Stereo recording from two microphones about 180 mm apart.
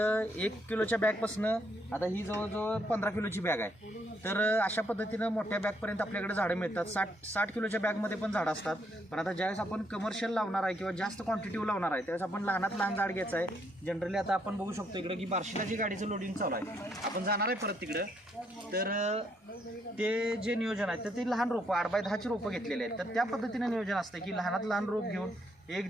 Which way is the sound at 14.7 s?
15° right (ahead or behind).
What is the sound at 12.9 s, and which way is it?
Speech, 10° left (ahead or behind).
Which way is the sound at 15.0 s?
35° right (ahead or behind).